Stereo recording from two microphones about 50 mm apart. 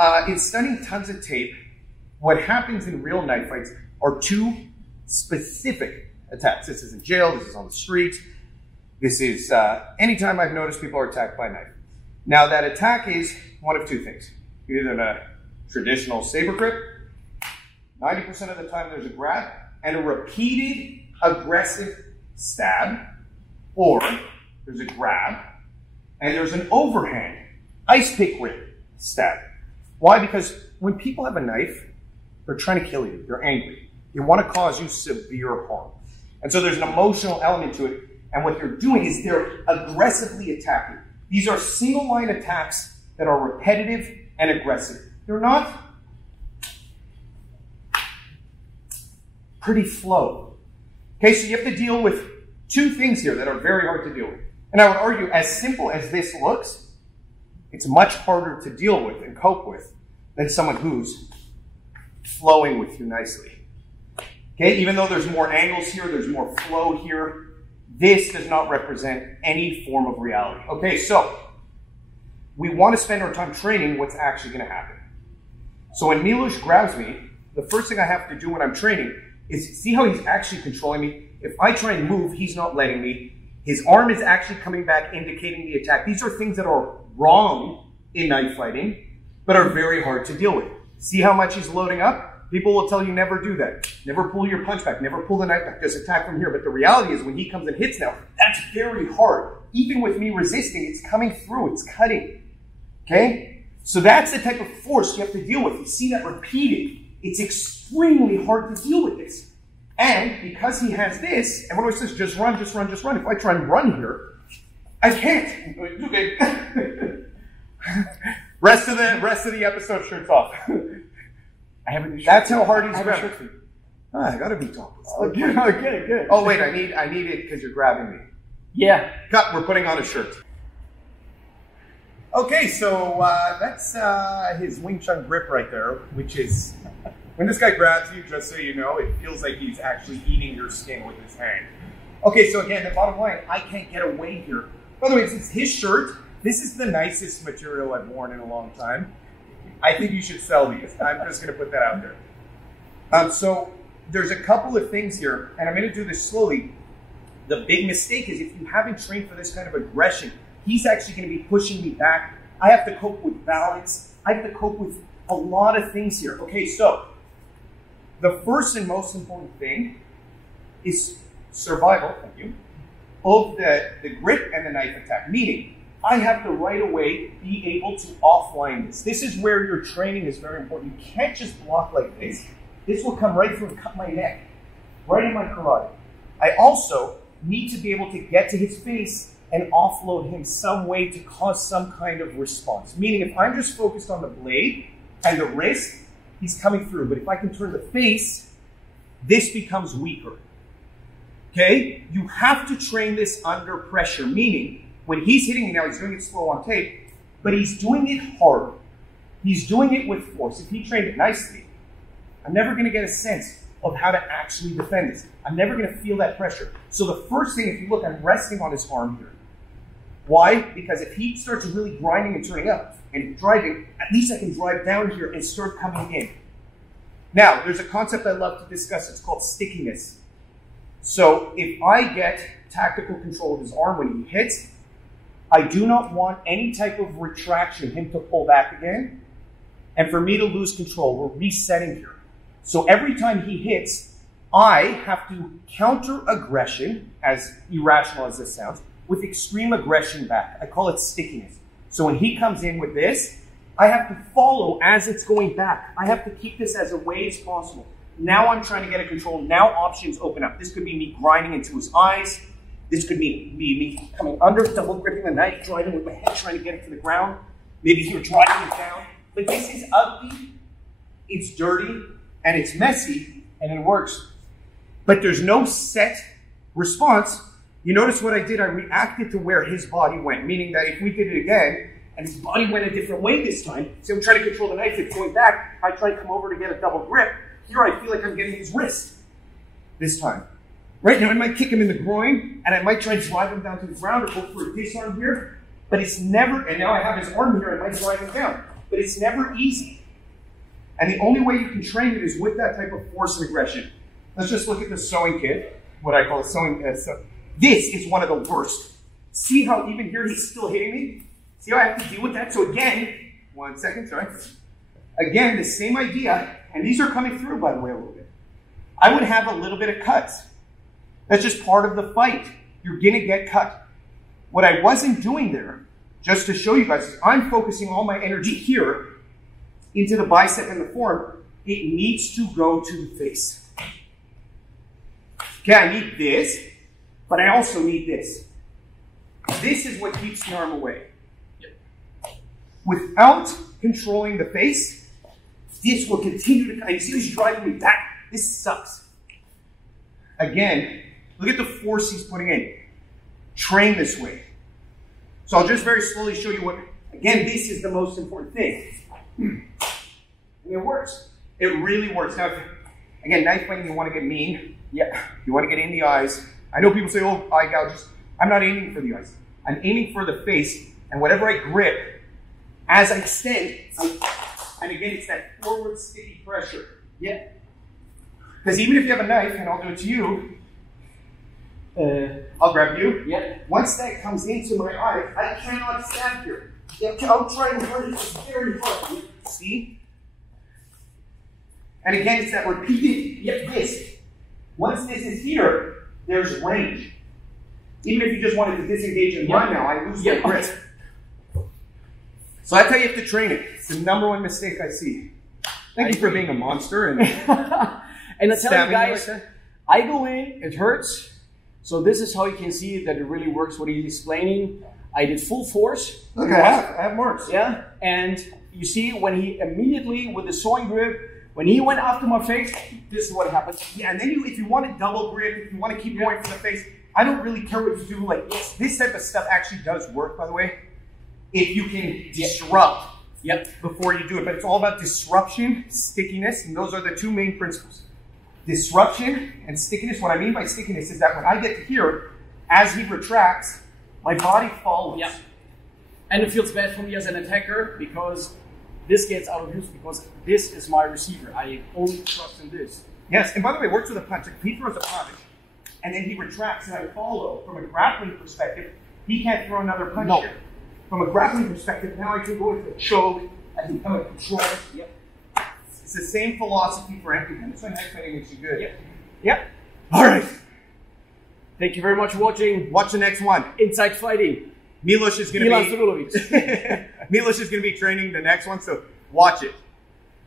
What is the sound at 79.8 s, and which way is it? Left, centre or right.
Speech, left.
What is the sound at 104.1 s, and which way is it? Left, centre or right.
Speech, left.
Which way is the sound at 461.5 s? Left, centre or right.
Centre.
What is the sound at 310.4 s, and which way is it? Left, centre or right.
A man's voice, centre.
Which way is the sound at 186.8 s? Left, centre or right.
Centre.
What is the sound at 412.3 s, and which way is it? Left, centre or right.
Speech, centre.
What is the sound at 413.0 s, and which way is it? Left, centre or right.
Speech, centre.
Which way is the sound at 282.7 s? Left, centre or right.
Left.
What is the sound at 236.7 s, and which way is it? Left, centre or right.
Speech, centre.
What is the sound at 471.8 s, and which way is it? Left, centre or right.
A man's voice, left.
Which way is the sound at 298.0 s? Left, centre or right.
Centre.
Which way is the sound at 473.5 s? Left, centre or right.
Left.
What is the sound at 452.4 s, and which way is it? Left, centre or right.
Speech, centre.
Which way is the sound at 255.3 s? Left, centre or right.
Left.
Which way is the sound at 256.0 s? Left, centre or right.
Left.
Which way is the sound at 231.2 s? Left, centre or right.
Centre.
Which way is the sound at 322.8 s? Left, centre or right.
Left.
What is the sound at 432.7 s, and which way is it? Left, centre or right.
Speech, centre.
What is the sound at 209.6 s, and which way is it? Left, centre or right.
Speech, centre.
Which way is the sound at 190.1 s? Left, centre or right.
Left.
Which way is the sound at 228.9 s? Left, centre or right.
Left.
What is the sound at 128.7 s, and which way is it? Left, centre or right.
A man's voice, left.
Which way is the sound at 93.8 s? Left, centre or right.
Left.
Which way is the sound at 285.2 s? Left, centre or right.
Left.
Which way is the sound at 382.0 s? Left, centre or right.
Left.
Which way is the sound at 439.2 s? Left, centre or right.
Centre.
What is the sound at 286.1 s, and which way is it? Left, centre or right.
Speech, centre.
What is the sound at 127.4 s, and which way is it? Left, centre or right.
A man's voice, centre.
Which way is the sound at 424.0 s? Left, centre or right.
Left.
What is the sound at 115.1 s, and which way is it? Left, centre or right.
Speech, centre.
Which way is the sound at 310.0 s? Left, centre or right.
Centre.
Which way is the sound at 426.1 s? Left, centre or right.
Left.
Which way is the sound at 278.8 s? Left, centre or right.
Centre.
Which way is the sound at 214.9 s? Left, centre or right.
Centre.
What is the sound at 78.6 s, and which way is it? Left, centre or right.
Speech, left.